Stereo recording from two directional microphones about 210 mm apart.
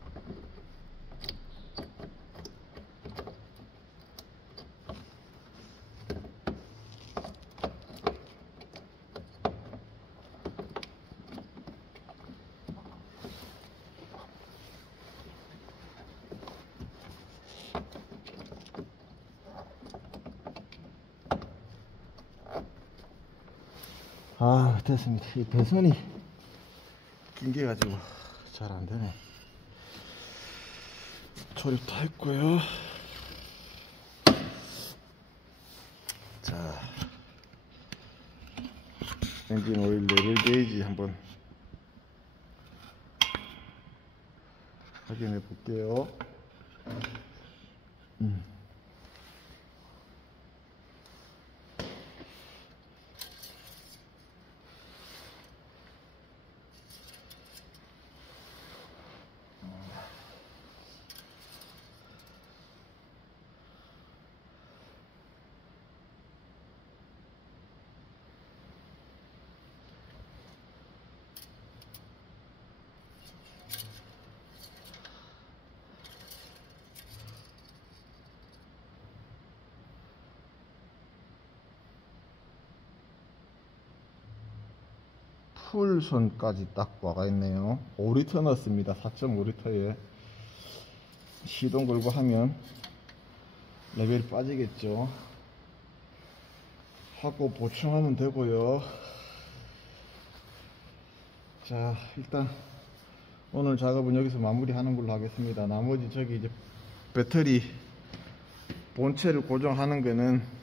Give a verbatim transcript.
아, 됐습니다. 이 배선이 낀 게 가지고 잘 안 되네. 조립도 했고요. 자, 엔진 오일 레벨 게이지 한번 확인해 볼게요. 음. 풀선까지 딱 와가 있네요. 오 리터 넣었습니다. 사 점 오 리터에 시동 걸고 하면 레벨이 빠지겠죠. 하고 보충하면 되고요. 자, 일단 오늘 작업은 여기서 마무리 하는 걸로 하겠습니다. 나머지 저기 이제 배터리 본체를 고정하는 거는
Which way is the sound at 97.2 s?
40° left (ahead or behind).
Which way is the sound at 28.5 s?
20° left (ahead or behind).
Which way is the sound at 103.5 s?
25° left (ahead or behind).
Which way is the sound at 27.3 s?
10° left (ahead or behind).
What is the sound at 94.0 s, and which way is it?
A man's voice, 35° left (ahead or behind).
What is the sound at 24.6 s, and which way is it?
Speech, 45° left (ahead or behind).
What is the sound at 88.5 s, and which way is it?
A man's voice, 35° left (ahead or behind).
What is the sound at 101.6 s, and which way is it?
A man's voice, 35° left (ahead or behind).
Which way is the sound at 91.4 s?
30° left (ahead or behind).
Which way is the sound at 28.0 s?
20° left (ahead or behind).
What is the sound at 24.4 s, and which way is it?
Speech, 35° left (ahead or behind).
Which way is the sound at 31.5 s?
30° left (ahead or behind).